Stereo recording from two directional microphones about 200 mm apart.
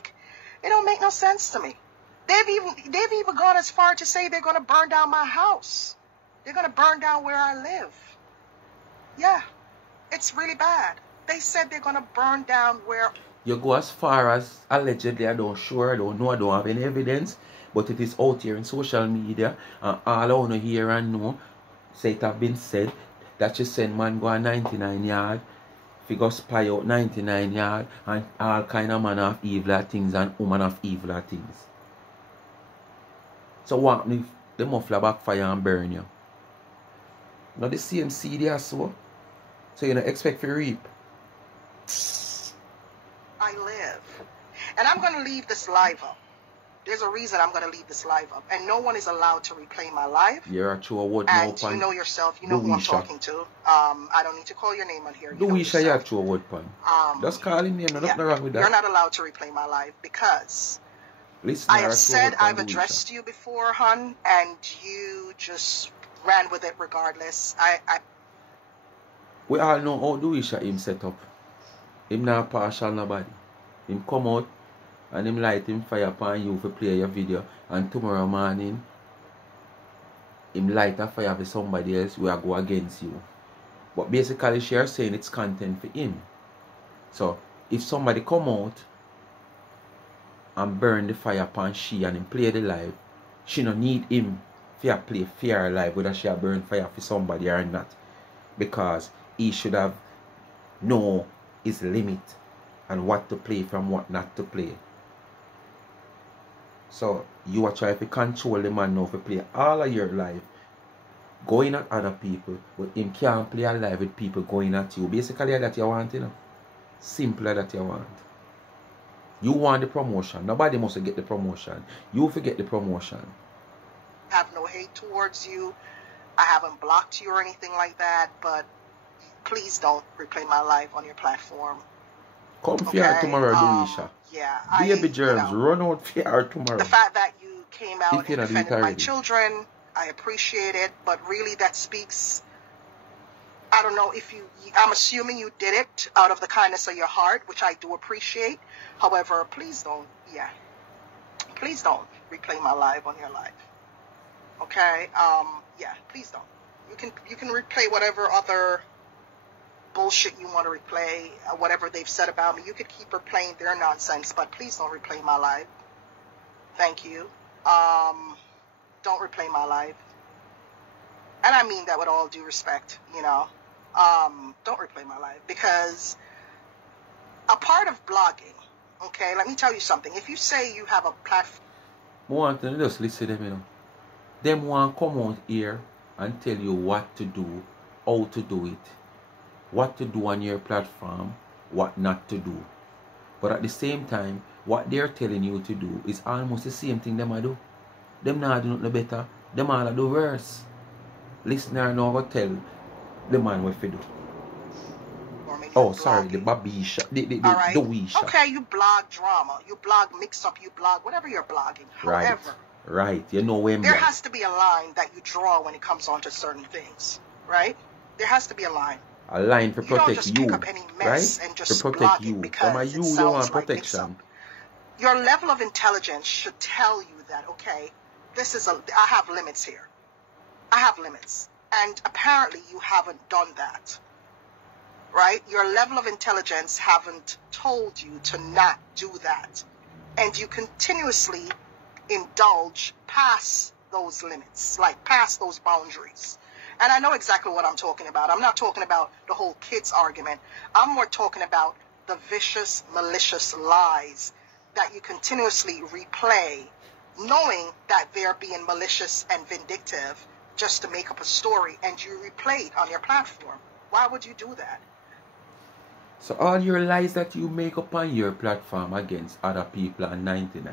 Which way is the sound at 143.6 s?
55° right (ahead or behind).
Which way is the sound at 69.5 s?
Centre (ahead or behind).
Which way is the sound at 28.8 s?
5° right (ahead or behind).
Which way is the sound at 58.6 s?
55° right (ahead or behind).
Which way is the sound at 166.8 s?
50° right (ahead or behind).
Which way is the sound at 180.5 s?
55° right (ahead or behind).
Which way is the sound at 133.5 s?
55° right (ahead or behind).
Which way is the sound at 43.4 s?
55° right (ahead or behind).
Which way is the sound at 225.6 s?
55° right (ahead or behind).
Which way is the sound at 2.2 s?
55° right (ahead or behind).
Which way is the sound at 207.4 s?
50° right (ahead or behind).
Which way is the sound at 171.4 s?
50° right (ahead or behind).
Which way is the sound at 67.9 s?
55° right (ahead or behind).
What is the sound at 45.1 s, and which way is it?
A man's voice, 55° right (ahead or behind).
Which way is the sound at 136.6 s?
55° right (ahead or behind).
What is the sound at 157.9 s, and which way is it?
Speech, 55° right (ahead or behind).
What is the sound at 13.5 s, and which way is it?
Speech, centre (ahead or behind).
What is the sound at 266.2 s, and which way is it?
Speech, centre (ahead or behind).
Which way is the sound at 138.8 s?
55° right (ahead or behind).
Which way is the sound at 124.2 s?
55° right (ahead or behind).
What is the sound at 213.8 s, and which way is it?
Speech, 55° right (ahead or behind).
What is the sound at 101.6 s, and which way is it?
Speech, 5° right (ahead or behind).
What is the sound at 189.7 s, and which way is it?
Speech, centre (ahead or behind).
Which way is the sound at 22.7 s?
5° right (ahead or behind).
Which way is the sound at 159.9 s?
55° right (ahead or behind).